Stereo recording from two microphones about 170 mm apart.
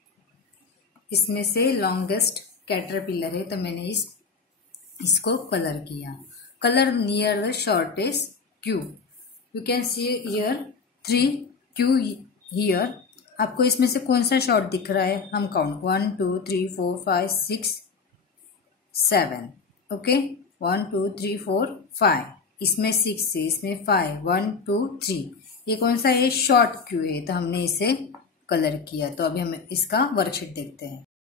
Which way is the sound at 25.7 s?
65° left (ahead or behind).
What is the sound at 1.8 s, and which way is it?
Speech, 70° left (ahead or behind).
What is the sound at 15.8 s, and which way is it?
A woman's voice, 70° left (ahead or behind).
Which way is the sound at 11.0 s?
70° left (ahead or behind).